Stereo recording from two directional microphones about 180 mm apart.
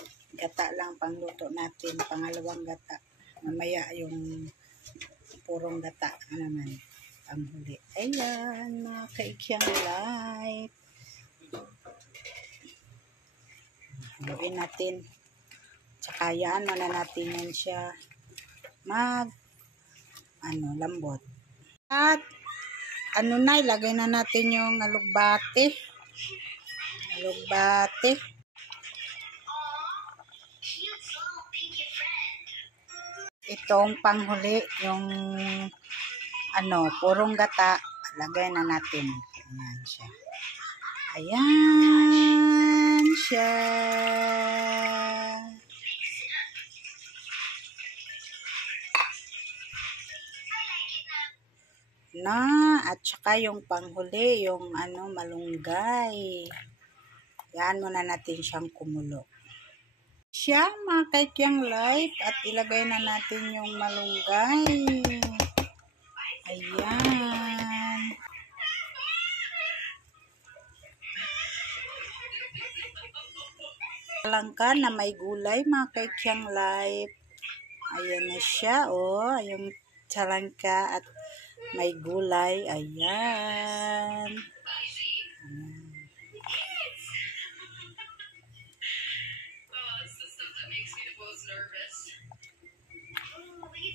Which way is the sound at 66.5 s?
30° right (ahead or behind).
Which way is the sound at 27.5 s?
20° right (ahead or behind).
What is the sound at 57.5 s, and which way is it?
Speech, 15° right (ahead or behind).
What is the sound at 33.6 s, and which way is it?
Speech, 10° right (ahead or behind).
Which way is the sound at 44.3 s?
25° right (ahead or behind).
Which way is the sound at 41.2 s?
20° right (ahead or behind).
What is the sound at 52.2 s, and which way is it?
Speech, 10° right (ahead or behind).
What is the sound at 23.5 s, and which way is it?
Speech, 20° right (ahead or behind).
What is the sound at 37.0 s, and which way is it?
Speech, 10° right (ahead or behind).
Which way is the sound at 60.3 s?
20° right (ahead or behind).